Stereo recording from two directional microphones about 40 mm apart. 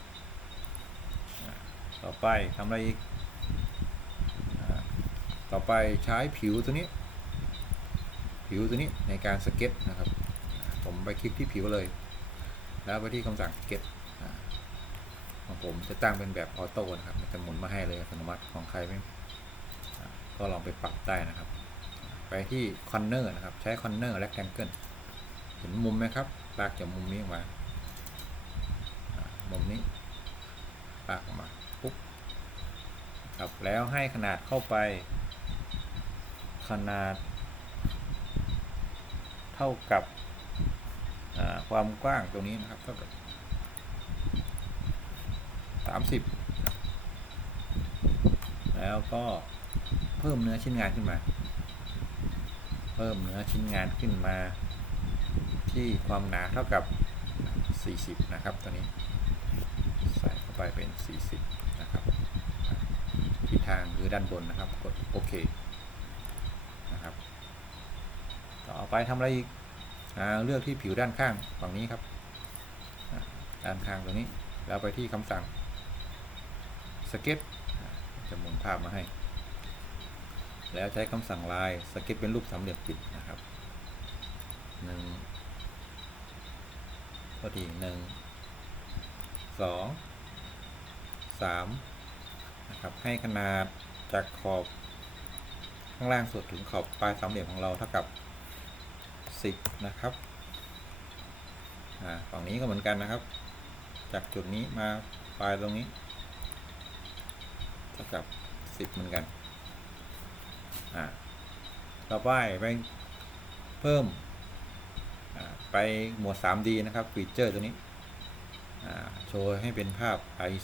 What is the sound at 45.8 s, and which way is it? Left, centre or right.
Speech, centre.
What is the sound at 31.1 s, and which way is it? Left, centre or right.
Speech, centre.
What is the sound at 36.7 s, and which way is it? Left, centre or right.
Speech, centre.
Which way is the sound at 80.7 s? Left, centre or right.
Centre.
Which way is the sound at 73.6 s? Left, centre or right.
Centre.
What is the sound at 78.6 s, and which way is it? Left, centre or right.
Speech, centre.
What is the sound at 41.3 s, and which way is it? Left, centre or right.
Speech, centre.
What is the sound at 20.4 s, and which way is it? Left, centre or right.
Speech, centre.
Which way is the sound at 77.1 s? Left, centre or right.
Centre.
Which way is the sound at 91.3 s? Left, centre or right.
Centre.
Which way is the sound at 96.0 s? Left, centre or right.
Centre.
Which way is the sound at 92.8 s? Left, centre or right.
Centre.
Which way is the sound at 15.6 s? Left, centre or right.
Centre.